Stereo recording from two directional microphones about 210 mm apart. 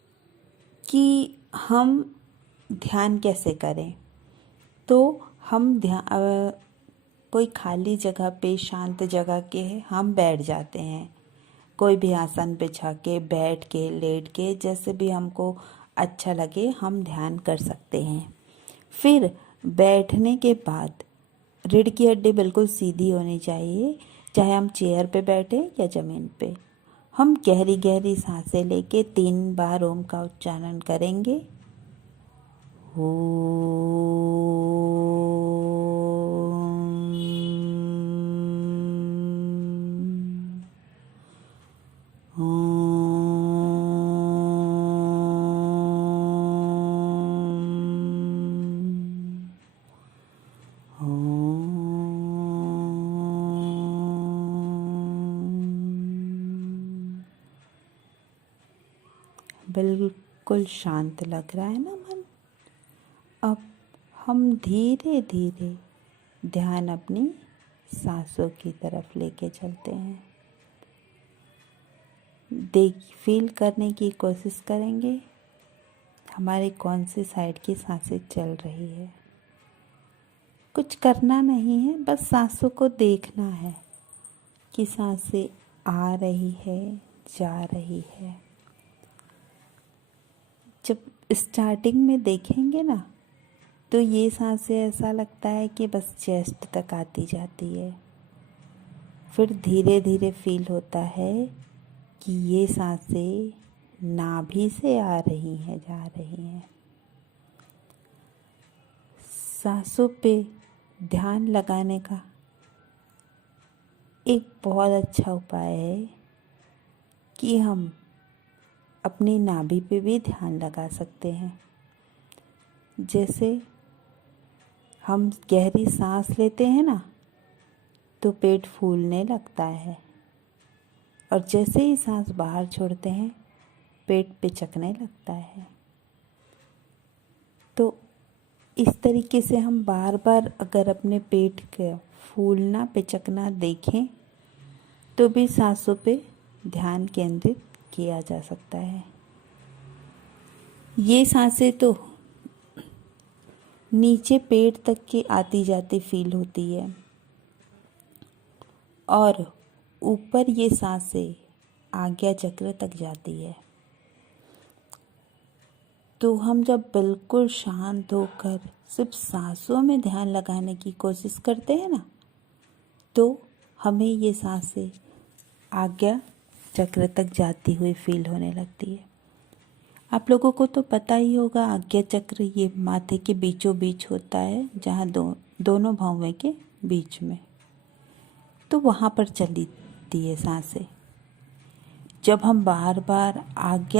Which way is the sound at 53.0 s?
25° right (ahead or behind).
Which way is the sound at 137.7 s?
30° right (ahead or behind).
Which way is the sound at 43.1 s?
25° right (ahead or behind).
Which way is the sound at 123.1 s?
35° right (ahead or behind).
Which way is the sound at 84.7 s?
30° right (ahead or behind).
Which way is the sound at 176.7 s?
40° right (ahead or behind).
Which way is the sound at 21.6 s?
35° right (ahead or behind).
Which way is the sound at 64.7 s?
30° right (ahead or behind).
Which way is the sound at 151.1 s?
45° right (ahead or behind).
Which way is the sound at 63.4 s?
35° right (ahead or behind).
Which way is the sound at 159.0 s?
30° right (ahead or behind).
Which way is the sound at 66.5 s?
35° right (ahead or behind).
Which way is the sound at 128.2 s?
30° right (ahead or behind).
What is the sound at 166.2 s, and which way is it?
A woman's voice, 25° right (ahead or behind).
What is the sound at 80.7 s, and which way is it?
A woman's voice, 30° right (ahead or behind).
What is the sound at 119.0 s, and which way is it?
A woman's voice, 35° right (ahead or behind).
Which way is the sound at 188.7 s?
25° right (ahead or behind).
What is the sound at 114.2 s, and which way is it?
A woman's voice, 35° right (ahead or behind).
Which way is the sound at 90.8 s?
35° right (ahead or behind).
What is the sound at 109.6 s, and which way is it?
A woman's voice, 35° right (ahead or behind).